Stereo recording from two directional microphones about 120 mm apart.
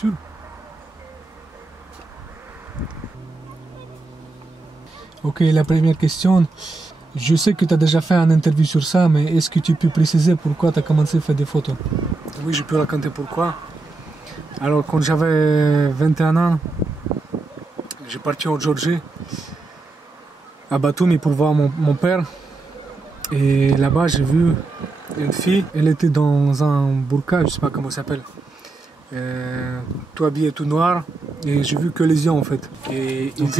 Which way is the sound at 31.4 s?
30° right (ahead or behind).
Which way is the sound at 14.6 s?
5° right (ahead or behind).